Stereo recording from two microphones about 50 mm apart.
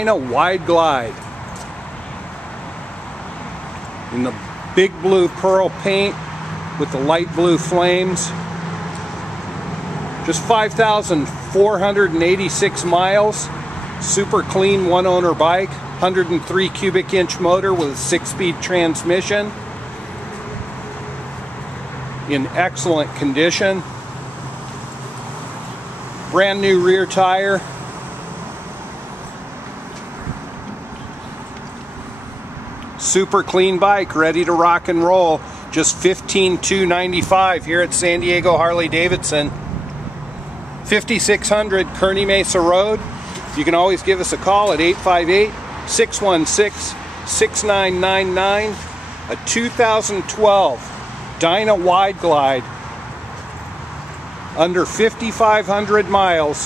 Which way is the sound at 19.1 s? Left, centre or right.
Centre.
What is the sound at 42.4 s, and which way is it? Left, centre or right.
Speech, centre.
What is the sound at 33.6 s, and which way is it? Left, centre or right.
Speech, centre.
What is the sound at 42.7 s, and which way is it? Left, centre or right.
Speech, centre.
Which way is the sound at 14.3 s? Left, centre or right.
Centre.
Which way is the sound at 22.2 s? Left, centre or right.
Centre.